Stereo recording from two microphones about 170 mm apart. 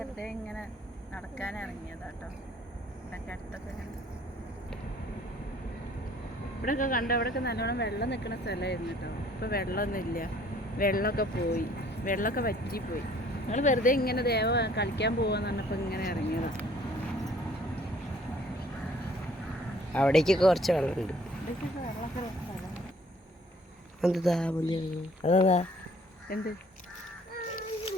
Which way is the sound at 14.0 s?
65° left (ahead or behind).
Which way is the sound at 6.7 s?
50° left (ahead or behind).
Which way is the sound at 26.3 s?
60° left (ahead or behind).